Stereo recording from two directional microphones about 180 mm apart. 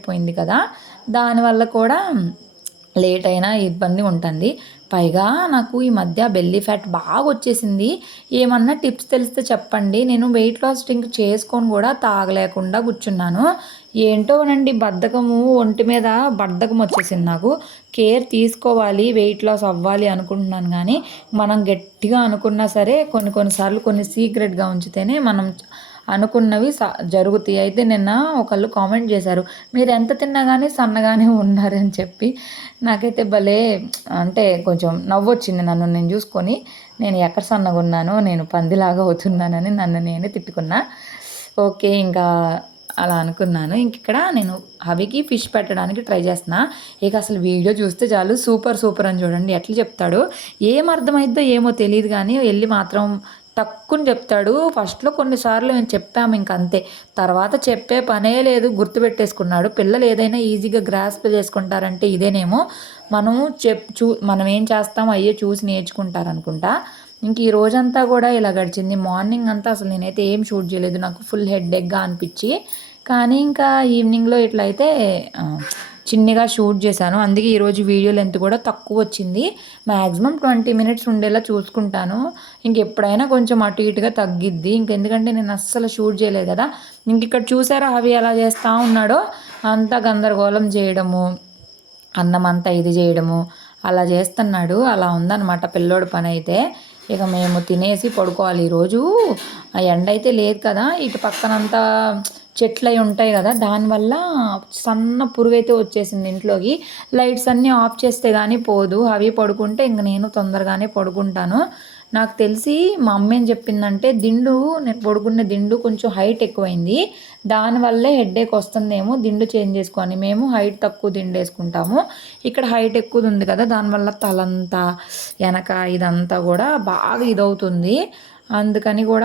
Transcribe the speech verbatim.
పోయింది కదా, దానివల్ల కూడా లేట్ అయినా ఇబ్బంది ఉంటుంది. పైగా నాకు ఈ మధ్య బెల్లీ ఫ్యాట్ బాగా వచ్చేసింది. ఏమన్నా టిప్స్ తెలిస్తే చెప్పండి. నేను వెయిట్ లాస్ డ్రింక్ చేసుకొని కూడా తాగలేకుండా కూర్చున్నాను. ఏంటోనండి, బద్ధకము, ఒంటి మీద బద్ధకం వచ్చేసింది నాకు. కేర్ తీసుకోవాలి, వెయిట్ లాస్ అవ్వాలి అనుకుంటున్నాను, కానీ మనం గట్టిగా అనుకున్నా సరే కొన్ని కొన్నిసార్లు కొన్ని సీక్రెట్గా ఉంచితేనే మనం అనుకున్నవి జరుగుతాయి. అయితే నిన్న ఒకళ్ళు కామెంట్ చేశారు, మీరు ఎంత తిన్నా కానీ సన్నగానే ఉన్నారని చెప్పి. నాకైతే భలే అంటే కొంచెం నవ్వొచ్చింది నన్ను నేను చూసుకొని. నేను ఎక్కడ సన్నగా ఉన్నానో, నేను పందిలాగా అవుతున్నానని నన్ను నేనే తిట్టుకున్నా. ఓకే, ఇంకా అలా అనుకున్నాను. ఇంక ఇక్కడ నేను హవికి ఫిష్ పెట్టడానికి ట్రై చేస్తున్నా. ఇక అసలు వీడియో చూస్తే చాలు సూపర్ సూపర్ అని చూడండి ఎట్లా చెప్తాడు. ఏం అర్థమైద్దో ఏమో తెలియదు, కానీ వెళ్ళి మాత్రం తక్కువ చెప్తాడు. ఫస్ట్లో కొన్నిసార్లు మేము చెప్పాము, ఇంక అంతే. తర్వాత చెప్పే పనే లేదు, గుర్తుపెట్టేసుకున్నాడు. పిల్లలు ఏదైనా ఈజీగా గ్రాస్ప్ చేసుకుంటారంటే ఇదేనేమో. మనము చెప్ చూ మనం ఏం చేస్తామో అయ్యే చూసి నేర్చుకుంటారనుకుంటా. ఇంక ఈ రోజంతా కూడా ఇలా గడిచింది. మార్నింగ్ అంతా అసలు నేనైతే ఏం షూట్ చేయలేదు, నాకు ఫుల్ హెడ్ఏక్గా అనిపించి. కానీ ఇంకా ఈవినింగ్లో ఇట్లా అయితే చిన్నగా షూట్ చేశాను. అందుకే ఈరోజు వీడియో లెంత్ కూడా తక్కువ వచ్చింది. మ్యాక్సిమం ట్వంటీ మినిట్స్ ఉండేలా చూసుకుంటాను. ఇంకెప్పుడైనా కొంచెం అటు ఇటుగా తగ్గిద్ది. ఇంకెందుకంటే నేను అస్సలు షూట్ చేయలేదు కదా. ఇంక ఇక్కడ చూసారా అవి ఎలా చేస్తూ ఉన్నాడో, అంతా గందరగోళం చేయడము, అన్నం అంతా ఇది చేయడము అలా చేస్తున్నాడు. అలా ఉందన్నమాట పిల్లోడు పని అయితే. ఇక మేము తినేసి పడుకోవాలి. ఈరోజు ఆ ఎండ అయితే లేదు కదా, ఇటు పక్కనంతా చెట్లు అవి ఉంటాయి కదా, దానివల్ల సన్న పురుగు అయితే వచ్చేసింది ఇంట్లోకి. లైట్స్ అన్నీ ఆఫ్ చేస్తే కానీ పోదు. అవి పడుకుంటే ఇంక నేను తొందరగానే పడుకుంటాను. నాకు తెలిసి మా అమ్మ ఏం చెప్పిందంటే, దిండు నేను పడుకున్న దిండు కొంచెం హైట్ ఎక్కువైంది, దానివల్లే హెడ్ఏక్ వస్తుందేమో, దిండు చేంజ్ చేసుకొని. మేము హైట్ తక్కువ దిండు వేసుకుంటాము, ఇక్కడ హైట్ ఎక్కువ ఉంది కదా, దానివల్ల తలంతా వెనక ఇదంతా కూడా బాగా ఇదవుతుంది. అందుకని కూడా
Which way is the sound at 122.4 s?
35° right (ahead or behind).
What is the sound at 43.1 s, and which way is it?
Speech, 35° right (ahead or behind).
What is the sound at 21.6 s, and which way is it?
A woman's voice, 35° right (ahead or behind).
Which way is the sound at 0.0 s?
30° right (ahead or behind).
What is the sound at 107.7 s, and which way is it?
A woman's voice, 35° right (ahead or behind).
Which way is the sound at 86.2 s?
25° right (ahead or behind).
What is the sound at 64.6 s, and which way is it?
Speech, 30° right (ahead or behind).